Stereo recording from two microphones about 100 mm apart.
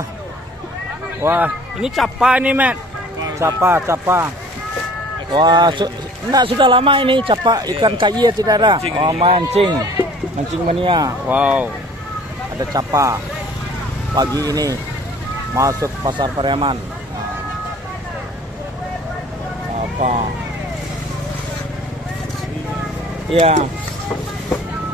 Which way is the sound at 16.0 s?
50° right (ahead or behind).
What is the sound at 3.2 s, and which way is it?
Speech, 30° right (ahead or behind).